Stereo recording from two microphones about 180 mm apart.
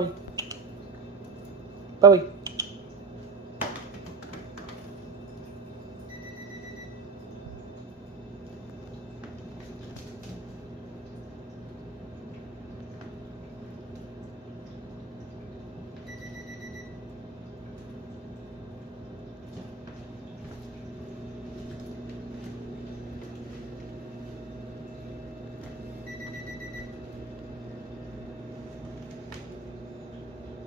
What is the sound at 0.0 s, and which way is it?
Finger snapping, 20° right (ahead or behind).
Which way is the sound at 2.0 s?
20° right (ahead or behind).